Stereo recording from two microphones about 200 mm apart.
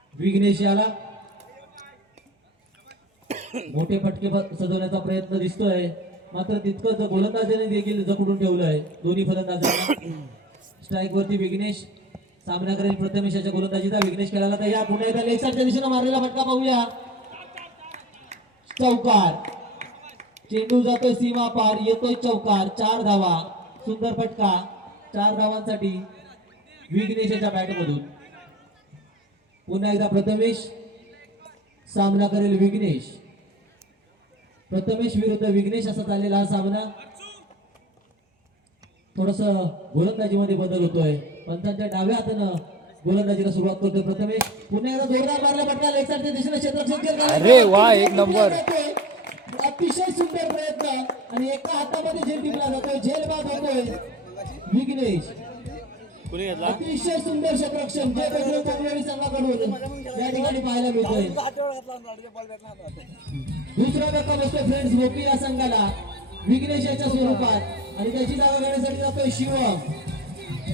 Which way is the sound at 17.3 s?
35° right (ahead or behind).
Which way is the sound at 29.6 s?
55° right (ahead or behind).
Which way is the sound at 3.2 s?
35° right (ahead or behind).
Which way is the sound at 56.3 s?
40° right (ahead or behind).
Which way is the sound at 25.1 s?
45° right (ahead or behind).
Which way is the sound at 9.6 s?
35° right (ahead or behind).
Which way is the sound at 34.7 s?
55° right (ahead or behind).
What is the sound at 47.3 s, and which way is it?
Speech, 20° right (ahead or behind).